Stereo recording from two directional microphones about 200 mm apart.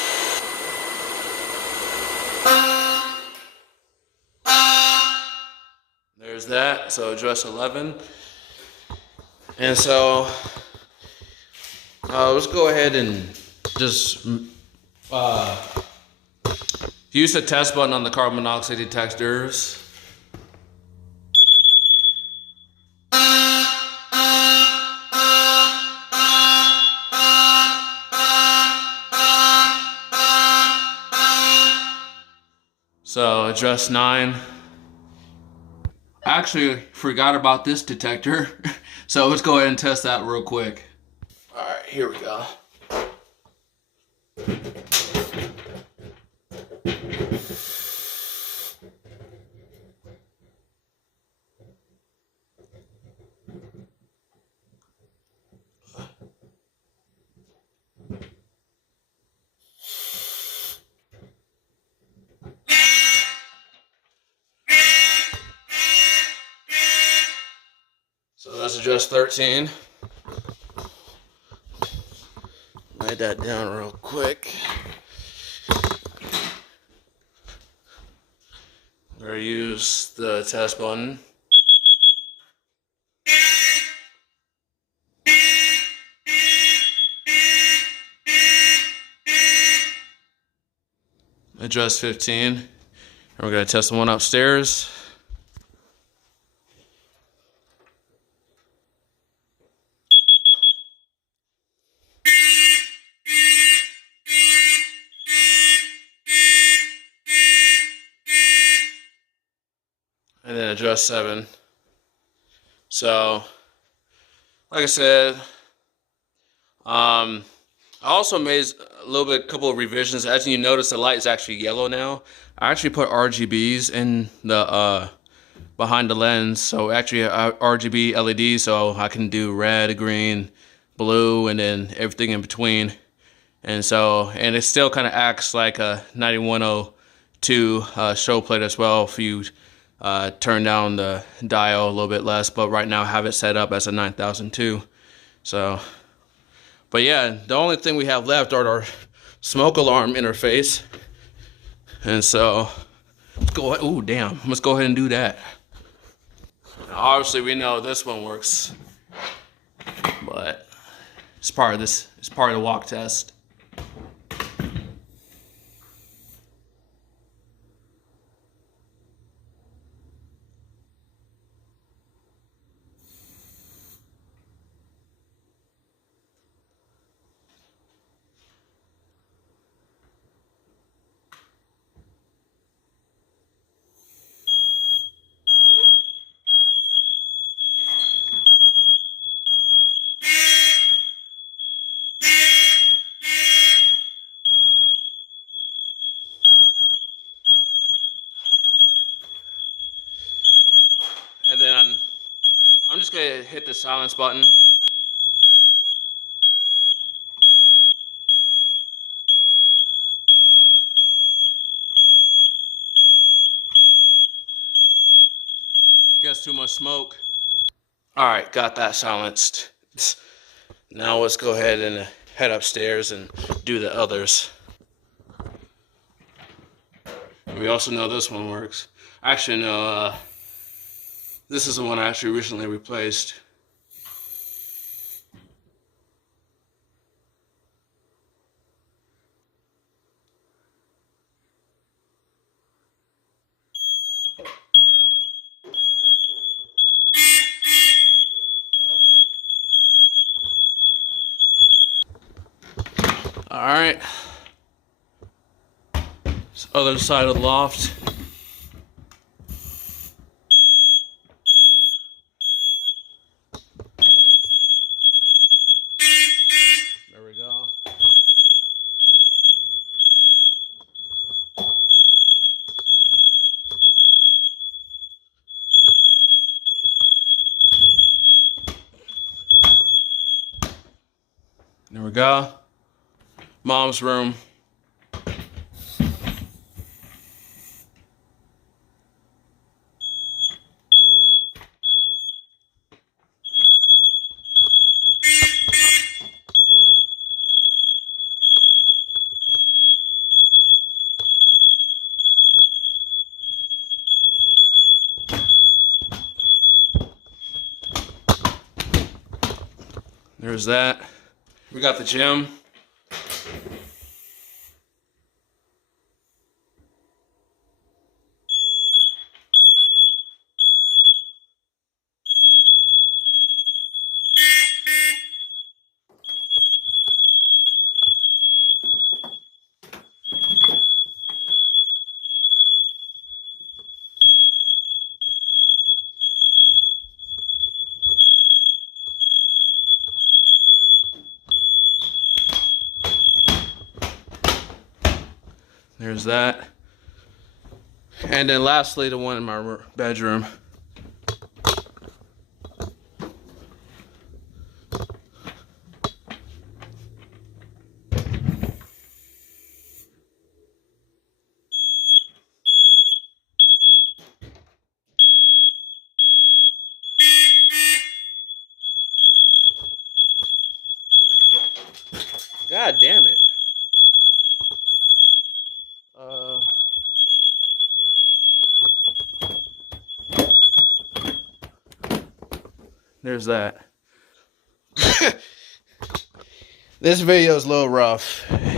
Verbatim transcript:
There's that, so address eleven. And so uh, let's go ahead and just uh, use the test button on the carbon monoxide detectors. So address nine. I actually forgot about this detector. So let's go ahead and test that real quick. All right, here we go. So that's address thirteen. Write that down real quick. We're gonna use the test button. Address fifteen. And we're gonna test the one upstairs. And then address seven. So, like I said, um, I also made a little bit, couple of revisions. As you notice, the light is actually yellow now. I actually put R G Bs in the uh, behind the lens. So actually, uh, R G B L E Ds, so I can do red, green, blue, and then everything in between. And so, and it still kind of acts like a ninety-one oh two uh, show plate as well if you Uh, turn down the dial a little bit less, but right now I have it set up as a nine thousand two. So, but yeah, the only thing we have left are our smoke alarm interface. And so, let's go ahead. Oh, damn. Let's go ahead and do that. Now, obviously, we know this one works, but it's part of this. It's part of the walk test. And then I'm just going to hit the silence button. Gets too much smoke. Alright, got that silenced. Now let's go ahead and head upstairs and do the others. We also know this one works. Actually, no, uh, this is the one I actually recently replaced. Alright, this other side of the loft. There we go. There we go. Mom's room. There's that. We got the gym. There's that. And then lastly, the one in my bedroom. God damn it. Uh, there's that. This video is a little rough.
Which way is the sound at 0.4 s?
10° right (ahead or behind).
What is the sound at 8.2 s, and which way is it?
Rub, 25° right (ahead or behind).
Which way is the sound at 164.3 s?
10° left (ahead or behind).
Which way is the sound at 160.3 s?
5° left (ahead or behind).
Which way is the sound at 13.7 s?
5° right (ahead or behind).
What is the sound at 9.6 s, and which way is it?
A man's voice, 5° right (ahead or behind).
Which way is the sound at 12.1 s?
10° right (ahead or behind).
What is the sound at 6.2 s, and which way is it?
A man's voice, 10° right (ahead or behind).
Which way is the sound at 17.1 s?
Centre (ahead or behind).